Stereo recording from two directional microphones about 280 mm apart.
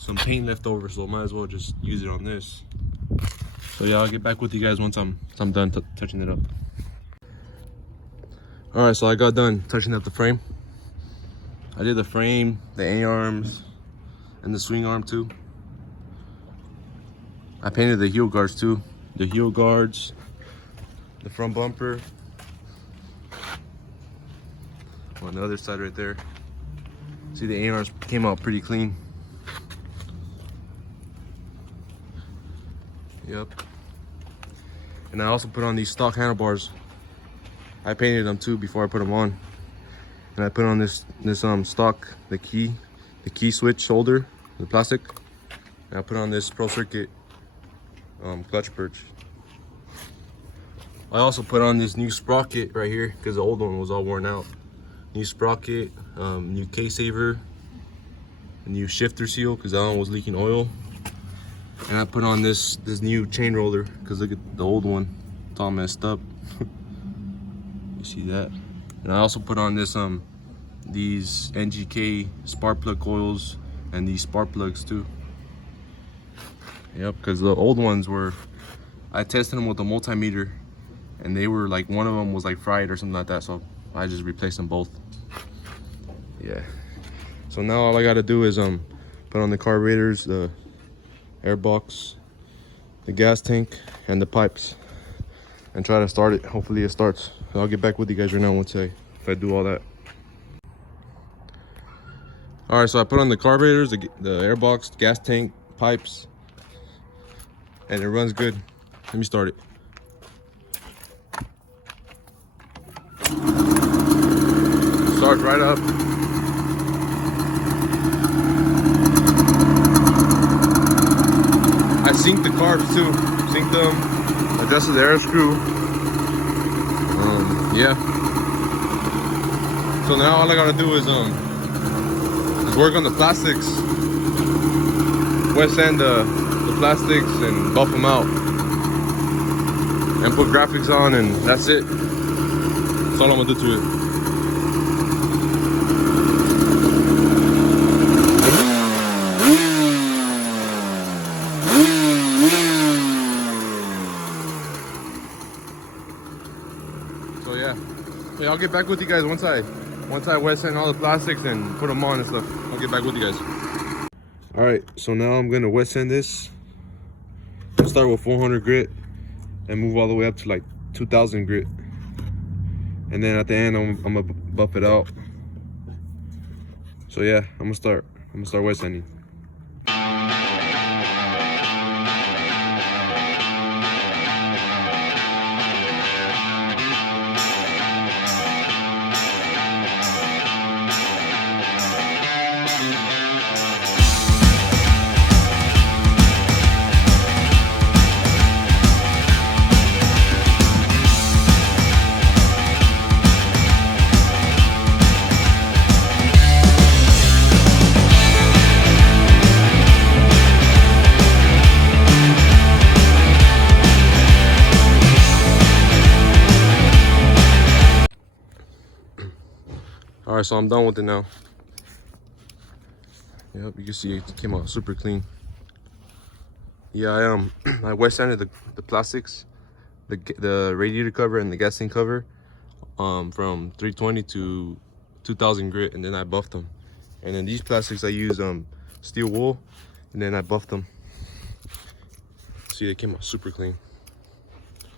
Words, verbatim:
some paint left over, so might as well just use it on this. So yeah, I'll get back with you guys once I'm, once I'm done touching it up. All right, so I got done touching up the frame. I did the frame, the A-arms, and the swing arm too. I painted the heel guards too. The heel guards, the front bumper, on the other side right there. See, the A-arms came out pretty clean. Yep. And I also put on these stock handlebars. I painted them too before I put them on. And I put on this this um stock, the key, the key switch holder, the plastic. And I put on this Pro Circuit um, clutch perch. I also put on this new sprocket right here because the old one was all worn out. New sprocket, um, new K-saver, a new shifter seal because that one was leaking oil. And I put on this this new chain roller because look at the old one, it's all messed up. You see that? And I also put on this um these N G K spark plug coils and these spark plugs too. Yep, because the old ones were, I tested them with a multimeter and they were like, one of them was like fried or something like that, so I just replaced them both. Yeah. So now all I gotta do is um put on the carburetors, the air box, the gas tank, and the pipes, and try to start it. Hopefully it starts. I'll get back with you guys right now once I if I do all that. All right, so I put on the carburetors, the, the air box, gas tank, pipes, and it runs good. Let me start it. Starts right up. I synced the carbs too. Synced them. Adjusted the air screw. Um, yeah. So now all I gotta do is um is work on the plastics. Wet sand the, the plastics and buff them out. And put graphics on, and that's it. That's all I'm gonna do to it. So yeah, yeah, I'll get back with you guys once I once I wet sand all the plastics and put them on and stuff. I'll get back with you guys. All right, so now I'm gonna wet sand this. I'll start with four hundred grit and move all the way up to like two thousand grit, and then at the end I'm, I'm gonna buff it out. So yeah, I'm gonna start. I'm gonna start wet sanding. All right, so I'm done with it now. Yep, you can see it came out super clean. Yeah, I um I wet sanded the, the plastics, the the radiator cover and the gas tank cover, um from three twenty to two thousand grit, and then I buffed them. And then these plastics I use um steel wool, and then I buffed them. See, they came out super clean.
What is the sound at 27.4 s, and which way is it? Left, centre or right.
Speech, centre.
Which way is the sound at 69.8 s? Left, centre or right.
Centre.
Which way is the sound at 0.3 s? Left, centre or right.
Left.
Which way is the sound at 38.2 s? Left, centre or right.
Centre.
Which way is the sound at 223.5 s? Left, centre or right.
Centre.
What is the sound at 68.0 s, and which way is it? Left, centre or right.
Speech, left.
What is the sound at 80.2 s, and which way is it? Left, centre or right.
Speech, centre.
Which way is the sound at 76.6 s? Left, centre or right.
Centre.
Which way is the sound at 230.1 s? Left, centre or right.
Centre.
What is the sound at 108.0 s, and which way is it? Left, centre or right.
Speech, centre.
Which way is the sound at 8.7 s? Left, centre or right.
Left.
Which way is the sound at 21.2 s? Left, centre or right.
Centre.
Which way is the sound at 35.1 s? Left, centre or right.
Centre.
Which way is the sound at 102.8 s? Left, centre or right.
Centre.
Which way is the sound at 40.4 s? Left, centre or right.
Centre.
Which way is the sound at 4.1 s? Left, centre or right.
Left.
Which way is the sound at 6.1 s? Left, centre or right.
Left.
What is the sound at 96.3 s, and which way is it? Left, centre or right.
Speech, centre.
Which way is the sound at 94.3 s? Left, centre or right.
Left.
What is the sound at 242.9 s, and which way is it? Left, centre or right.
Speech, centre.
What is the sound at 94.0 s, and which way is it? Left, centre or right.
Speech, centre.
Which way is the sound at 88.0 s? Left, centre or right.
Left.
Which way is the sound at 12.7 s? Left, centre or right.
Centre.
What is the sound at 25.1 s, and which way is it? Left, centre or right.
Speech, centre.